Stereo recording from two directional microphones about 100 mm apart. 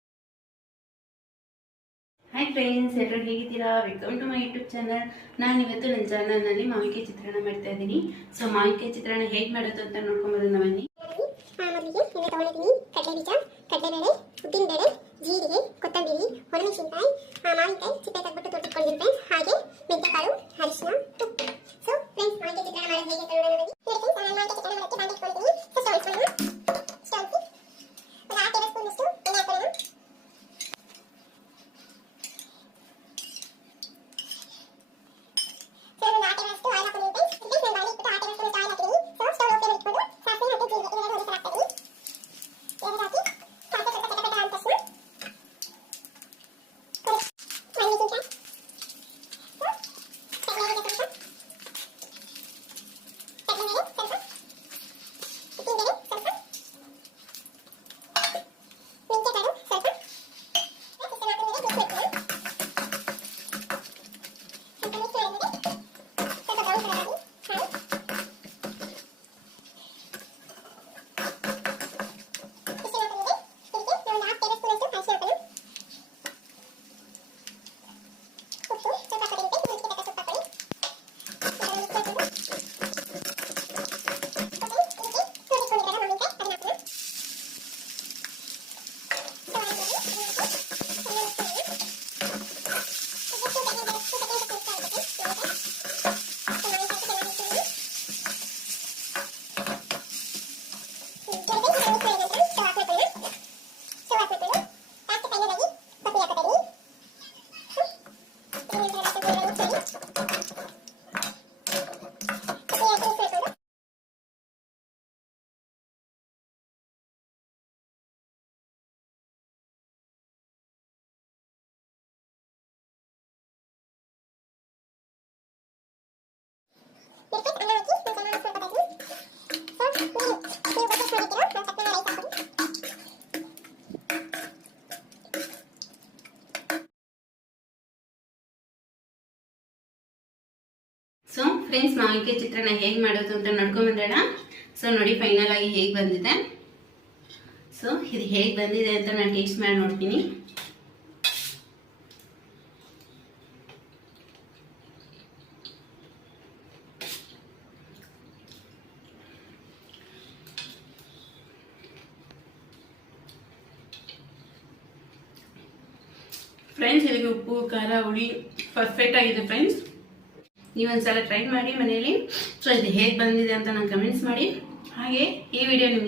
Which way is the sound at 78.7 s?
25° right (ahead or behind).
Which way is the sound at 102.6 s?
50° right (ahead or behind).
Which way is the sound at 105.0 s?
40° right (ahead or behind).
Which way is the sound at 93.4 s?
5° left (ahead or behind).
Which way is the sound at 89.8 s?
5° left (ahead or behind).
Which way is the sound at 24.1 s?
35° right (ahead or behind).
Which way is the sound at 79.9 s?
40° right (ahead or behind).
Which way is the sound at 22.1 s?
Centre (ahead or behind).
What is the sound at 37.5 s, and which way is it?
Gargling, 35° right (ahead or behind).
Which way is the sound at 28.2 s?
35° right (ahead or behind).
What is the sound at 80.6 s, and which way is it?
Bathtub, 10° left (ahead or behind).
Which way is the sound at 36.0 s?
40° right (ahead or behind).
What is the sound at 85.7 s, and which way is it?
Gargling, 40° right (ahead or behind).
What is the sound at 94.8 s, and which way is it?
Stir, centre (ahead or behind).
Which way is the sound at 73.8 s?
40° right (ahead or behind).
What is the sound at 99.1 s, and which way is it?
Stir, 5° left (ahead or behind).